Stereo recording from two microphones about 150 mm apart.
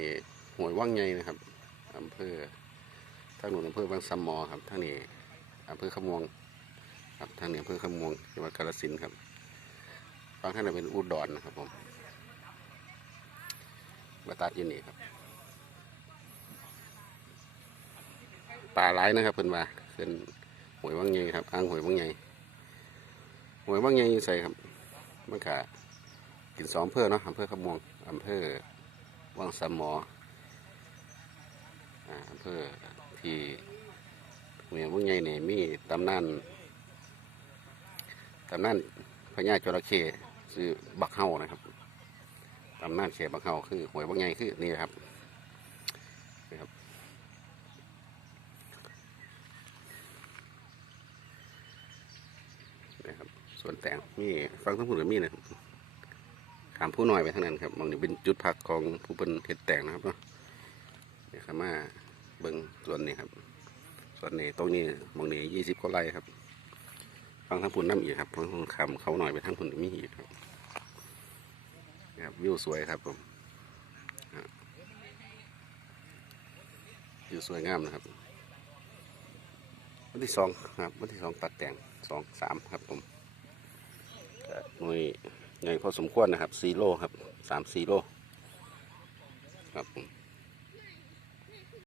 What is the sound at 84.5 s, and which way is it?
Speech, 10° left (ahead or behind).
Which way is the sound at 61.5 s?
5° left (ahead or behind).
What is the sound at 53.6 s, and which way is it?
Speech, 10° left (ahead or behind).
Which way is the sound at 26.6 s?
20° left (ahead or behind).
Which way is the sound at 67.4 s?
40° left (ahead or behind).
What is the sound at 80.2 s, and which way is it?
Speech, 15° left (ahead or behind).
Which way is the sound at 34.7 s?
10° left (ahead or behind).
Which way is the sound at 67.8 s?
25° left (ahead or behind).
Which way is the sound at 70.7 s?
15° left (ahead or behind).